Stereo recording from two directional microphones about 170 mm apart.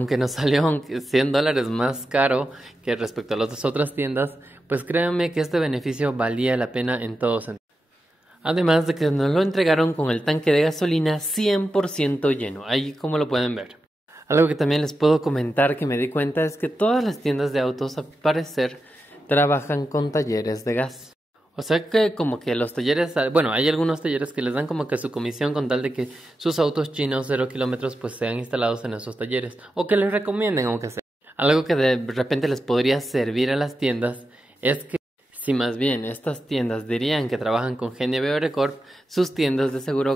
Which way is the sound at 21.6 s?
Centre (ahead or behind).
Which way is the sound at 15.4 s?
10° left (ahead or behind).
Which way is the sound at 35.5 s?
5° left (ahead or behind).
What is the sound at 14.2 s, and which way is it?
Speech, 15° right (ahead or behind).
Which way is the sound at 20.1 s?
20° left (ahead or behind).